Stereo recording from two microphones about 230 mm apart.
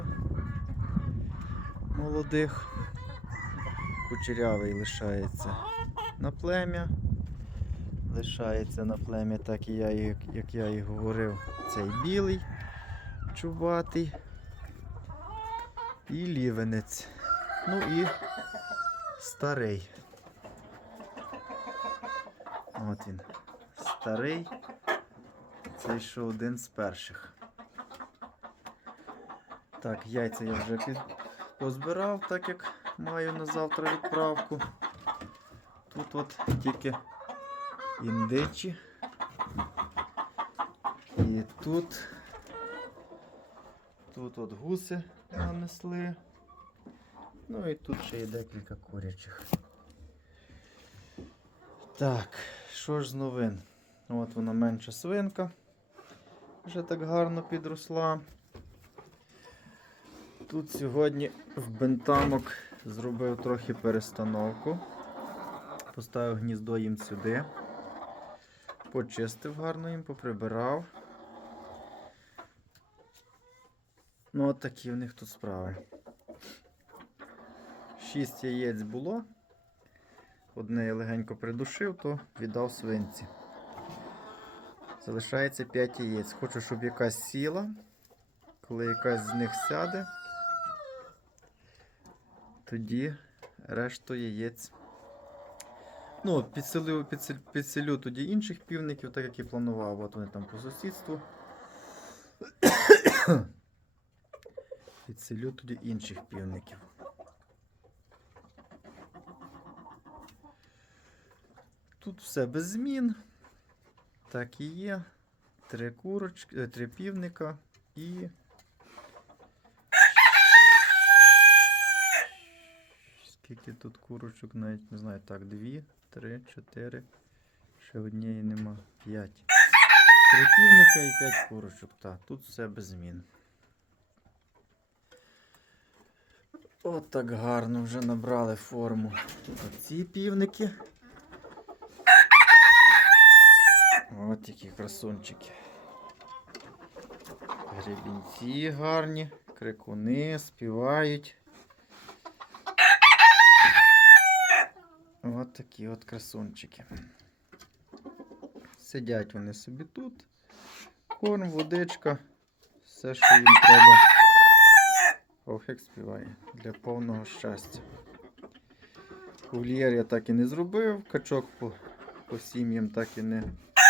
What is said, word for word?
молодих. Кучерявий лишається на плем'я. Лишається на плем'я, так і я, як я і говорив, цей білий, чубатий. І лівенець. Ну і старий. От він. Старий. Цей що один з перших. Так, яйця я вже під... позбирав, так як маю на завтра відправку. Тут от тільки індичі. І тут Тут от гуси нанесли. Ну і тут ще є декілька курячих. Так, що ж з новин? От вона менша свинка. Вже так гарно підросла. Тут сьогодні в бентамок зробив трохи перестановку. Поставив гніздо їм сюди. Почистив гарно їм, поприбирав. Ну от такі в них тут справи. Шість яєць було. Одне я легенько придушив, то віддав свинці. Залишається п'ять яєць. Хочу, щоб якась сіла. Коли якась з них сяде, тоді решту яєць. Ну, підселю, підселю, підселю тоді інших півників, так як і планував. От вони там по сусідству. Підселю тоді інших півників. Тут все без змін. Так і є. Три курочки, три півника і скільки тут курочок, навіть не знаю. Так, дві, три, чотири. Ще однієї нема. П'ять. Три півника і п'ять курочок. Так, тут все без змін. От так гарно вже набрали форму оці півники. От які красунчики. Гребінці гарні, крикуни, співають. От такі от красунчики. Сидять вони собі тут. Корм, водичка, все, що їм треба. Ох, як співає. Для повного щастя. Вольєр я так і не зробив. Качок по, по сім'ям так і не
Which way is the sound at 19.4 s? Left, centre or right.
Centre.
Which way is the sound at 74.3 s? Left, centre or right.
Centre.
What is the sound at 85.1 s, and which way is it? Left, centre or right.
Speech, centre.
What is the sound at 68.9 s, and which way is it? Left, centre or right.
Speech, centre.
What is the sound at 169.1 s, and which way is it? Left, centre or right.
Speech, centre.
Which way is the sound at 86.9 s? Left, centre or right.
Centre.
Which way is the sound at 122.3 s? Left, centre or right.
Centre.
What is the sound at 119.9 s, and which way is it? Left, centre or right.
Chicken, left.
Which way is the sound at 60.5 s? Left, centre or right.
Centre.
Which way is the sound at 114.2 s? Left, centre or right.
Centre.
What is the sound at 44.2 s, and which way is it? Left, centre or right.
Speech, centre.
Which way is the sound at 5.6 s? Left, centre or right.
Right.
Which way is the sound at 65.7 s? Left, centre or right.
Centre.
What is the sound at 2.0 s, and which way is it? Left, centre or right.
Speech, centre.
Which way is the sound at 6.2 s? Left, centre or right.
Centre.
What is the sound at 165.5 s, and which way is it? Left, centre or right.
Speech, centre.